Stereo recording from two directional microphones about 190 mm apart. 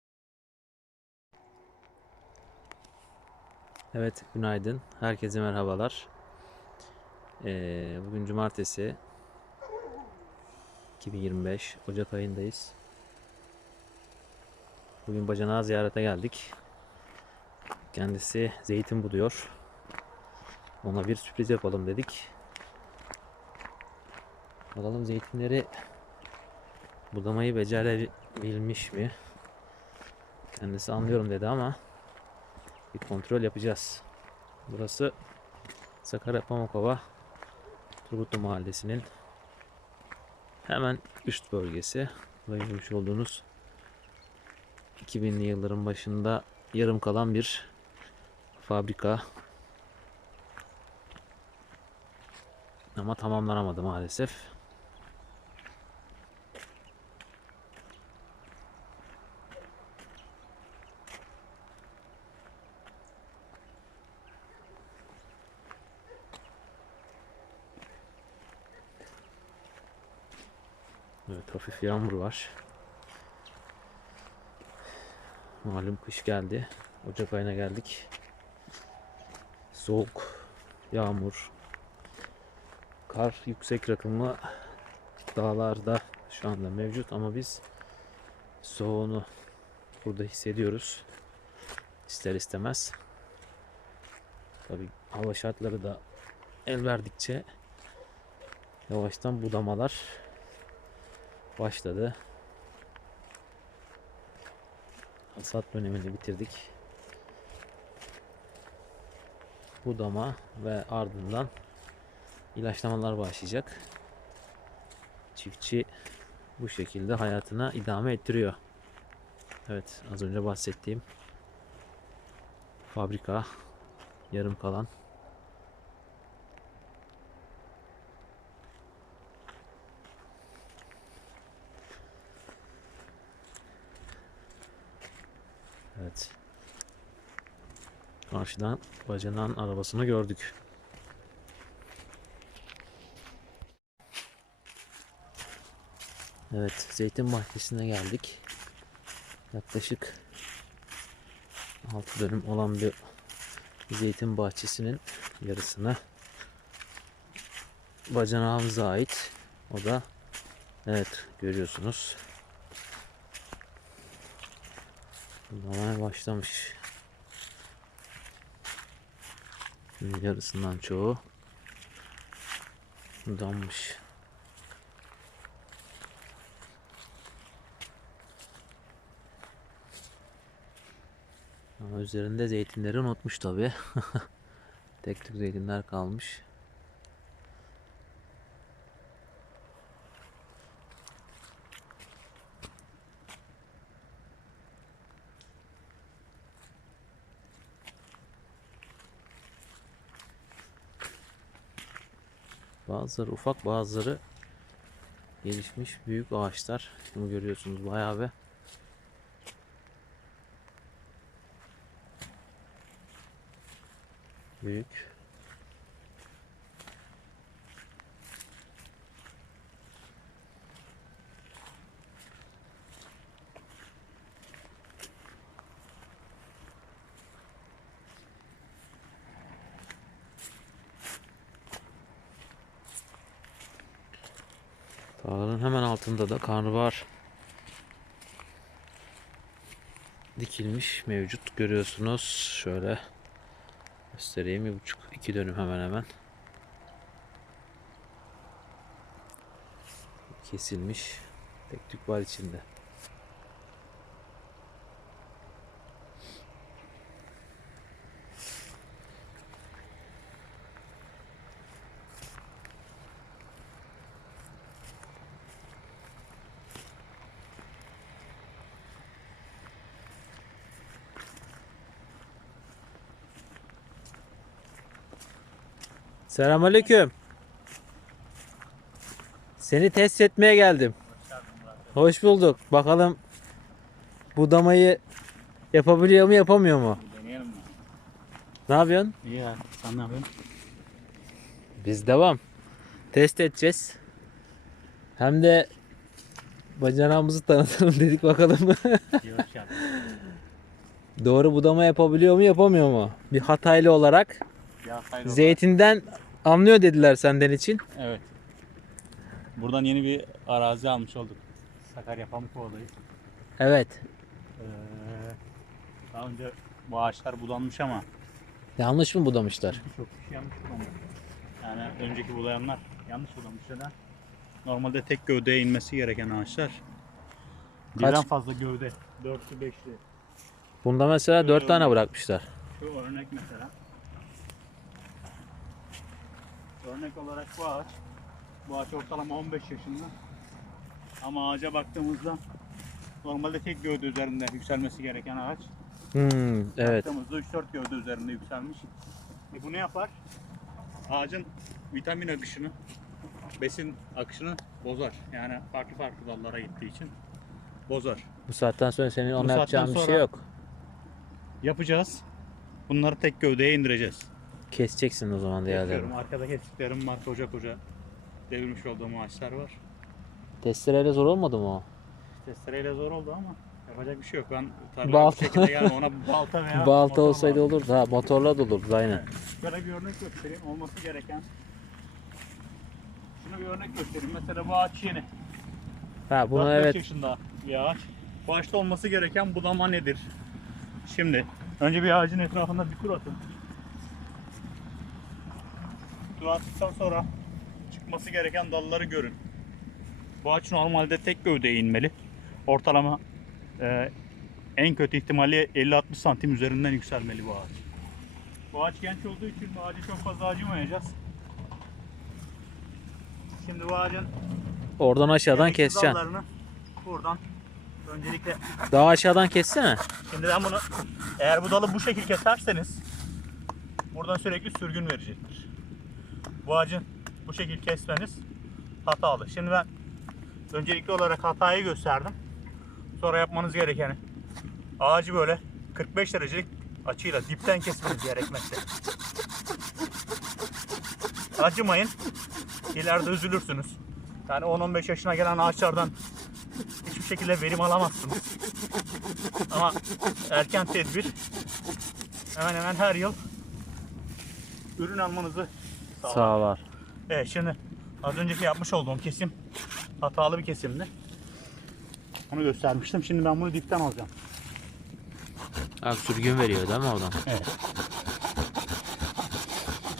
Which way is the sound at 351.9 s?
65° left (ahead or behind).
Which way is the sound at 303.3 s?
10° left (ahead or behind).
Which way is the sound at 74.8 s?
10° left (ahead or behind).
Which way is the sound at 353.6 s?
55° left (ahead or behind).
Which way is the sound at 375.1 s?
20° left (ahead or behind).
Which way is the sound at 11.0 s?
Centre (ahead or behind).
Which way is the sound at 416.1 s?
15° left (ahead or behind).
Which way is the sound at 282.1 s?
20° left (ahead or behind).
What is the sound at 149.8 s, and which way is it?
Speech, 20° left (ahead or behind).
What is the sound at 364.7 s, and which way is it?
Speech, 10° left (ahead or behind).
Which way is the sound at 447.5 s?
Centre (ahead or behind).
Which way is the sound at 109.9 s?
10° left (ahead or behind).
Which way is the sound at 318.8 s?
25° left (ahead or behind).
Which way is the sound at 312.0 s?
15° right (ahead or behind).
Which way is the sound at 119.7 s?
5° left (ahead or behind).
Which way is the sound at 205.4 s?
15° left (ahead or behind).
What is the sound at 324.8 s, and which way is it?
Speech, 65° left (ahead or behind).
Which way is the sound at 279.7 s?
10° left (ahead or behind).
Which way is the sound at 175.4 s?
25° left (ahead or behind).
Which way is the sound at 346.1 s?
5° left (ahead or behind).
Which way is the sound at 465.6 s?
Centre (ahead or behind).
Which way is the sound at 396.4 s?
30° left (ahead or behind).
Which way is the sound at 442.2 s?
Centre (ahead or behind).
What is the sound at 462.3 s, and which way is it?
Speech, 25° right (ahead or behind).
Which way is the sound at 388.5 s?
60° right (ahead or behind).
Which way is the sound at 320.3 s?
55° left (ahead or behind).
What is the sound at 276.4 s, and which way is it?
Speech, 15° left (ahead or behind).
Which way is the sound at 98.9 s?
10° left (ahead or behind).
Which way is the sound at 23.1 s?
15° left (ahead or behind).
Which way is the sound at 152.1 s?
5° left (ahead or behind).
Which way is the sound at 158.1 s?
10° left (ahead or behind).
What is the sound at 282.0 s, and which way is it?
Speech, 15° left (ahead or behind).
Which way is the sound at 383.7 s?
20° left (ahead or behind).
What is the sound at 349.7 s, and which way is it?
Speech, 30° left (ahead or behind).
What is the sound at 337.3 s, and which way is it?
Speech, 20° left (ahead or behind).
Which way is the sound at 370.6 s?
20° left (ahead or behind).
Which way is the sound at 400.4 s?
60° left (ahead or behind).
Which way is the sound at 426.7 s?
5° left (ahead or behind).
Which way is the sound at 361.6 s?
55° left (ahead or behind).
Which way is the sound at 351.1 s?
50° left (ahead or behind).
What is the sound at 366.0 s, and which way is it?
Speech, 50° left (ahead or behind).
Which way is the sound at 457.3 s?
Centre (ahead or behind).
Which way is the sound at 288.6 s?
10° left (ahead or behind).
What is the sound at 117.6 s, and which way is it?
Speech, 5° left (ahead or behind).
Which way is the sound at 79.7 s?
15° left (ahead or behind).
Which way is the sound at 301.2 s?
25° left (ahead or behind).